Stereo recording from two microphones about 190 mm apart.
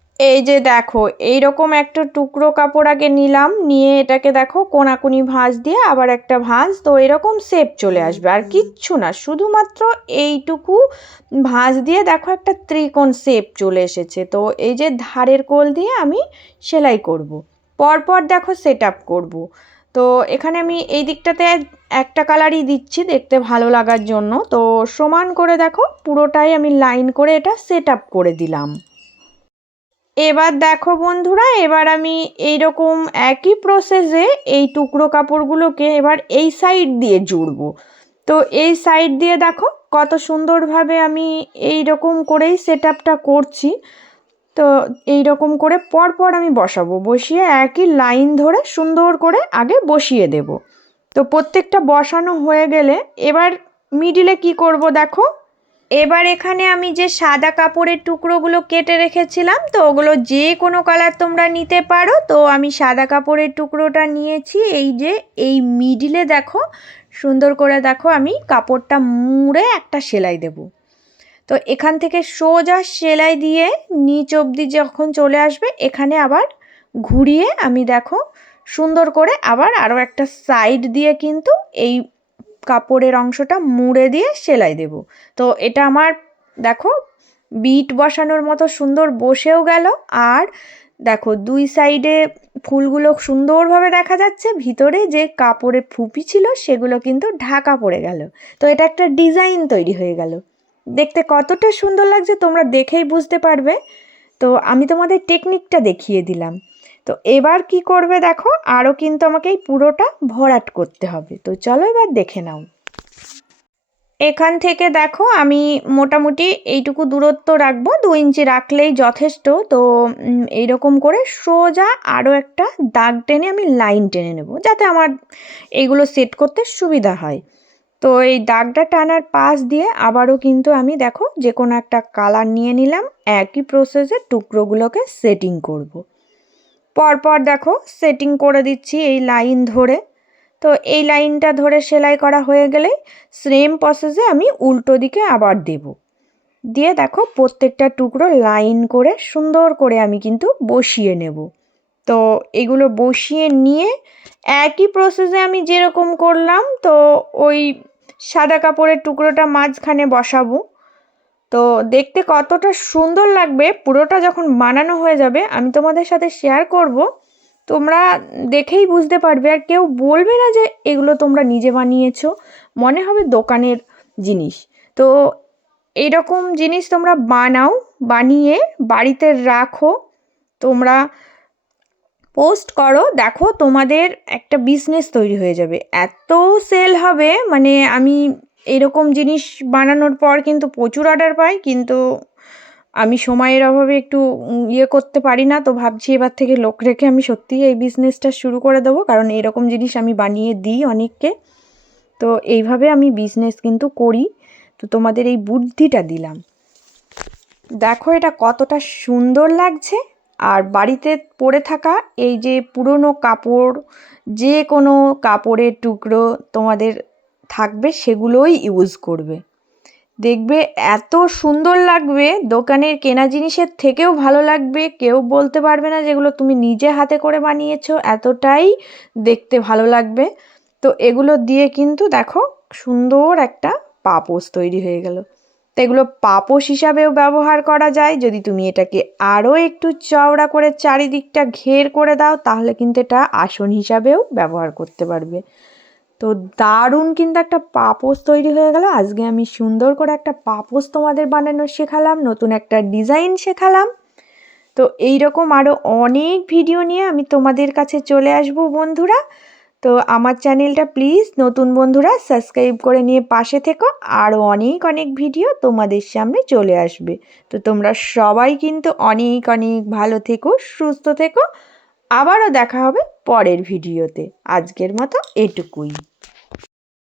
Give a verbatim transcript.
এই যে দেখো এইরকম একটা টুকরো কাপড় আগে নিলাম, নিয়ে এটাকে দেখো কোনাকুনি ভাঁজ দিয়ে আবার একটা ভাঁজ, তো এরকম শেপ চলে আসবে, আর কিচ্ছু না, শুধুমাত্র এইটুকু ভাঁজ দিয়ে দেখো একটা ত্রিকোণ শেপ চলে এসেছে। তো এই যে ধারের কোল দিয়ে আমি সেলাই করব, পরপর দেখো সেট আপ করবো। তো এখানে আমি এই দিকটাতে একটা কালারই দিচ্ছি দেখতে ভালো লাগার জন্য, তো সমান করে দেখো পুরোটাই আমি লাইন করে এটা সেট আপ করে দিলাম। এবার দেখো বন্ধুরা, এবার আমি এইরকম একই প্রসেসে এই টুকরো কাপড়গুলোকে এবার এই সাইড দিয়ে জুড়বো। তো এই সাইড দিয়ে দেখো কত সুন্দরভাবে আমি এই রকম করেই সেট আপটা করছি। তো এই রকম করে পরপর আমি বসাবো, বসিয়ে একই লাইন ধরে সুন্দর করে আগে বসিয়ে দেব। তো প্রত্যেকটা বসানো হয়ে গেলে এবার মিডিলে কি করব দেখো, এবার এখানে আমি যে সাদা কাপড়ের টুকরোগুলো কেটে রেখেছিলাম, তো ওগুলো যে কোনো কালার তোমরা নিতে পারো। তো আমি সাদা কাপড়ের টুকরোটা নিয়েছি, এই যে এই মিডিলে দেখো সুন্দর করে দেখো আমি কাপড়টা মুড়ে একটা সেলাই দেব। তো এখান থেকে সোজা সেলাই দিয়ে নিচ অবধি যখন চলে আসবে, এখানে আবার ঘুরিয়ে আমি দেখো সুন্দর করে আবার আরও একটা সাইড দিয়ে কিন্তু এই কাপড়ের অংশটা মুড়ে দিয়ে সেলাই দেব। তো এটা আমার দেখো বিট বসানোর মতো সুন্দর বসেও গেল, আর দেখো দুই সাইডে ফুলগুলো সুন্দরভাবে দেখা যাচ্ছে, ভিতরে যে কাপড়ের ফুপি ছিল সেগুলো কিন্তু ঢাকা পড়ে গেল। তো এটা একটা ডিজাইন তৈরি হয়ে গেল, দেখতে কতটা সুন্দর লাগছে তোমরা দেখেই বুঝতে পারবে। তো আমি তোমাদের টেকনিকটা দেখিয়ে দিলাম। তো এবার কি করবে দেখো, আরও কিন্তু আমাকে এই পুরোটা ভরাট করতে হবে। তো চলো এবার দেখে নাও। এখান থেকে দেখো আমি মোটামুটি এইটুকু দূরত্ব রাখবো, দু ইঞ্চি রাখলেই যথেষ্ট। তো এইরকম করে সোজা আরও একটা দাগ টেনে আমি লাইন টেনে নেব, যাতে আমার এইগুলো সেট করতে সুবিধা হয়। তো এই দাগটা টানার পাশ দিয়ে আবারও কিন্তু আমি দেখো যে কোনো একটা কালার নিয়ে নিলাম, একই প্রসেসে টুকরোগুলোকে সেটিং করব। পরপর দেখো সেটিং করে দিচ্ছি এই লাইন ধরে। তো এই লাইনটা ধরে সেলাই করা হয়ে গেলেই সেম প্রসেসে আমি উল্টো দিকে আবার দেব, দিয়ে দেখো প্রত্যেকটা টুকরো লাইন করে সুন্দর করে আমি কিন্তু বসিয়ে নেব। তো এগুলো বসিয়ে নিয়ে একই প্রসেসে আমি যেরকম করলাম, তো ওই সাদা কাপড়ের টুকরোটা মাঝখানে বসাবো। তো দেখতে কতটা সুন্দর লাগবে পুরোটা যখন বানানো হয়ে যাবে আমি তোমাদের সাথে শেয়ার করব, তোমরা দেখেই বুঝতে পারবে। আর কেউ বলবে না যে এগুলো তোমরা নিজে বানিয়েছো, মনে হবে দোকানের জিনিস। তো এইরকম জিনিস তোমরা বানাও, বানিয়ে বাড়িতে রাখো, তোমরা পোস্ট করো, দেখো তোমাদের একটা বিজনেস তৈরি হয়ে যাবে, এত সেল হবে। মানে আমি এরকম জিনিস বানানোর পর কিন্তু প্রচুর অর্ডার পাই, কিন্তু আমি সময়ের অভাবে একটু ইয়ে করতে পারি না। তো ভাবছি এবার থেকে লোক রেখে আমি সত্যিই এই বিজনেসটা শুরু করে দেবো, কারণ এরকম জিনিস আমি বানিয়ে দিই অনেককে। তো এইভাবে আমি বিজনেস কিন্তু করি। তো তোমাদের এই বুদ্ধিটা দিলাম। দেখো এটা কতটা সুন্দর লাগছে। আর বাড়িতে পরে থাকা এই যে পুরনো কাপড়, যে কোনো কাপড়ের টুকরো তোমাদের থাকবে সেগুলোই ইউজ করবে, দেখবে এত সুন্দর লাগবে, দোকানের কেনা জিনিসের থেকেও ভালো লাগবে। কেউ বলতে পারবে না যেগুলো তুমি নিজে হাতে করে বানিয়েছো, এতটাই দেখতে ভালো লাগবে। তো এগুলো দিয়ে কিন্তু দেখো সুন্দর একটা পাপোশ তৈরি হয়ে গেল। তো এগুলো পাপোশ হিসাবেও ব্যবহার করা যায়। যদি তুমি এটাকে আরও একটু চওড়া করে চারিদিকটা ঘের করে দাও, তাহলে কিন্তু এটা আসন হিসাবেও ব্যবহার করতে পারবে। তো দারুণ কিন্তু একটা পাপোশ তৈরি হয়ে গেল। আজকে আমি সুন্দর করে একটা পাপোশ তোমাদের বানানো শেখালাম, নতুন একটা ডিজাইন শেখালাম। তো এই রকম আরও অনেক ভিডিও নিয়ে আমি তোমাদের কাছে চলে আসব বন্ধুরা। তো আমার চ্যানেলটা প্লিজ নতুন বন্ধুরা সাবস্ক্রাইব করে নিয়ে পাশে থেকো, আরও অনেক অনেক ভিডিও তোমাদের সামনে চলে আসবে। তো তোমরা সবাই কিন্তু অনেক অনেক ভালো থেকো, সুস্থ থেকো। আবারও দেখা হবে পরের ভিডিওতে। আজকের মতো এটুকুই।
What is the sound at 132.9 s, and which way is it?
Speech, 5° left (ahead or behind).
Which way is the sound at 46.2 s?
15° left (ahead or behind).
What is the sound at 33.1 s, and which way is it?
Speech, 5° left (ahead or behind).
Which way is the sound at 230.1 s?
5° left (ahead or behind).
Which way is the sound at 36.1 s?
25° left (ahead or behind).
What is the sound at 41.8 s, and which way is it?
Speech, 10° left (ahead or behind).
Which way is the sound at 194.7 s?
5° left (ahead or behind).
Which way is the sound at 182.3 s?
10° left (ahead or behind).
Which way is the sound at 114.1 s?
5° right (ahead or behind).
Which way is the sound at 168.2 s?
15° left (ahead or behind).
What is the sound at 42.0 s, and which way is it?
Speech, 40° left (ahead or behind).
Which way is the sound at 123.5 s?
60° left (ahead or behind).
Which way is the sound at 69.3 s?
10° left (ahead or behind).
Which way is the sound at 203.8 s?
10° left (ahead or behind).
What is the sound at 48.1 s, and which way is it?
Speech, 25° left (ahead or behind).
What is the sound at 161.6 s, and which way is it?
Speech, 5° left (ahead or behind).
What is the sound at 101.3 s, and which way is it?
Speech, 60° left (ahead or behind).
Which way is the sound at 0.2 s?
Centre (ahead or behind).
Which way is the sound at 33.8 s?
25° left (ahead or behind).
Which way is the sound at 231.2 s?
Centre (ahead or behind).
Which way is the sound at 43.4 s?
30° left (ahead or behind).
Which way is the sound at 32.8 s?
15° left (ahead or behind).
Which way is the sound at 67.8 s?
Centre (ahead or behind).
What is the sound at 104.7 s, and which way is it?
Speech, 15° left (ahead or behind).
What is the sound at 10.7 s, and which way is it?
Speech, 25° left (ahead or behind).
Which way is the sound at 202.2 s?
10° left (ahead or behind).